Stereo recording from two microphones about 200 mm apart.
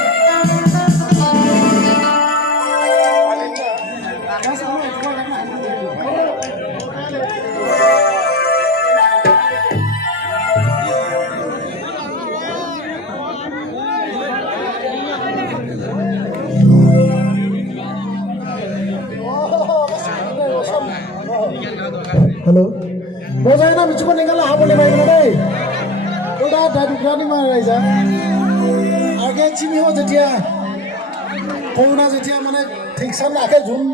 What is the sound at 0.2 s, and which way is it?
Music, 50° left (ahead or behind).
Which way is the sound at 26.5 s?
25° left (ahead or behind).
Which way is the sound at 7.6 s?
50° left (ahead or behind).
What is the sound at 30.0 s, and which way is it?
A man's voice, 50° right (ahead or behind).